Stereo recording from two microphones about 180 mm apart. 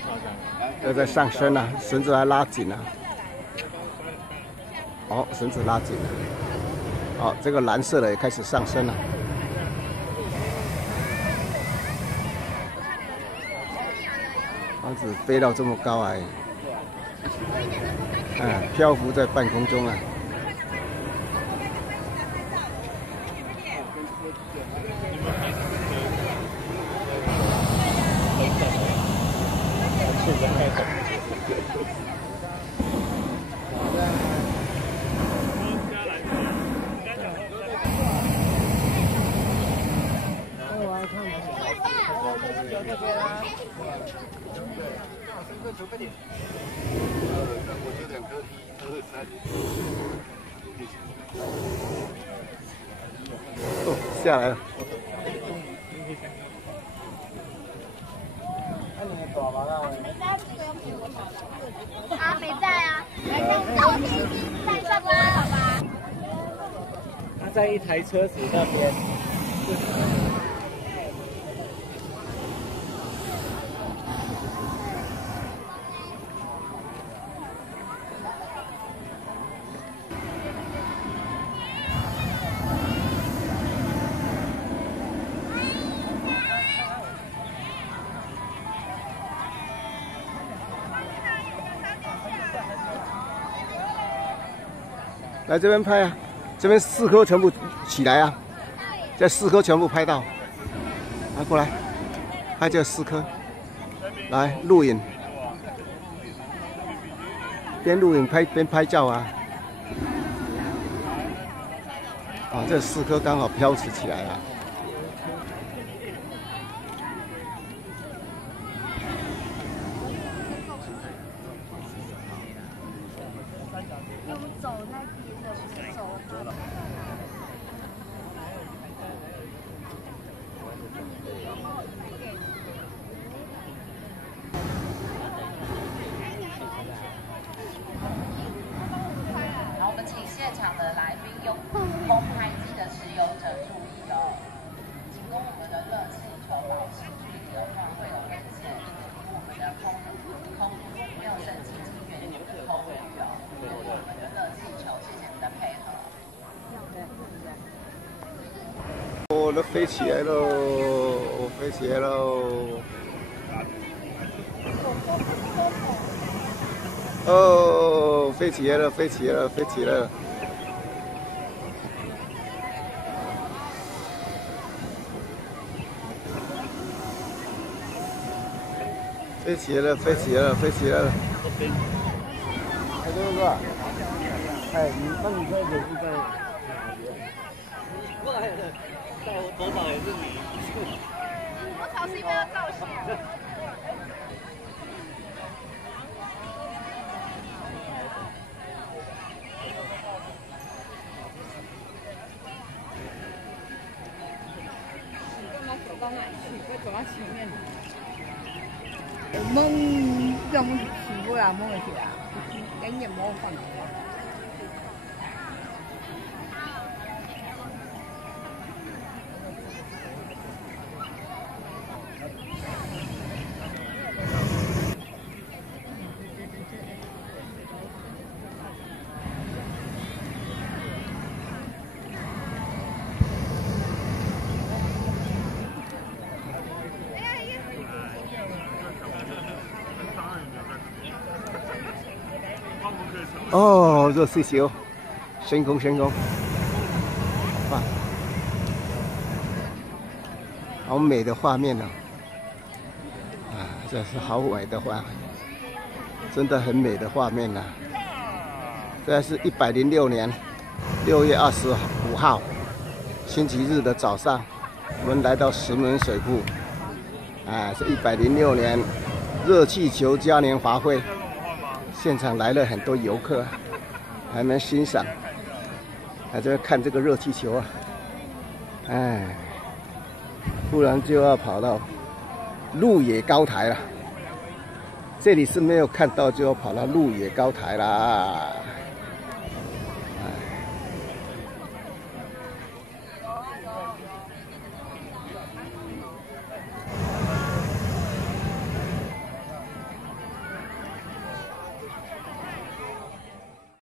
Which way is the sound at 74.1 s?
25° right (ahead or behind).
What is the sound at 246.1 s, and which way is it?
Vehicle, 15° left (ahead or behind).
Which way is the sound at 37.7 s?
45° right (ahead or behind).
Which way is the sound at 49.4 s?
30° left (ahead or behind).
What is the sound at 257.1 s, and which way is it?
A man's voice, centre (ahead or behind).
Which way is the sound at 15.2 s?
Centre (ahead or behind).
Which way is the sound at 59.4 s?
25° left (ahead or behind).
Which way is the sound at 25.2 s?
10° right (ahead or behind).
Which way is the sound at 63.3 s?
35° right (ahead or behind).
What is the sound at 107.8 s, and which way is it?
Speech, 15° right (ahead or behind).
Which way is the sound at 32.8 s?
30° right (ahead or behind).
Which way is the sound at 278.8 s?
5° left (ahead or behind).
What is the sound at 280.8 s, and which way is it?
Speech, 10° left (ahead or behind).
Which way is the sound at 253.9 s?
5° left (ahead or behind).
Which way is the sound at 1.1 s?
Centre (ahead or behind).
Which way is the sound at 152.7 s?
55° right (ahead or behind).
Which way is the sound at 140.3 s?
60° right (ahead or behind).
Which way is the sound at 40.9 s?
40° left (ahead or behind).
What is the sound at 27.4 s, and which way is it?
Vehicle, 25° left (ahead or behind).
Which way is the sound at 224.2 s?
20° left (ahead or behind).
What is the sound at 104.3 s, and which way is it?
Speech, centre (ahead or behind).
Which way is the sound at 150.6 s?
60° right (ahead or behind).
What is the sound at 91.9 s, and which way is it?
Vehicle, 45° left (ahead or behind).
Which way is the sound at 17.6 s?
55° right (ahead or behind).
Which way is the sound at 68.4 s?
45° right (ahead or behind).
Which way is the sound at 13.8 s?
55° right (ahead or behind).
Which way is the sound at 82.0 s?
15° right (ahead or behind).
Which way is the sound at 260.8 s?
15° left (ahead or behind).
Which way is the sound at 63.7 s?
20° right (ahead or behind).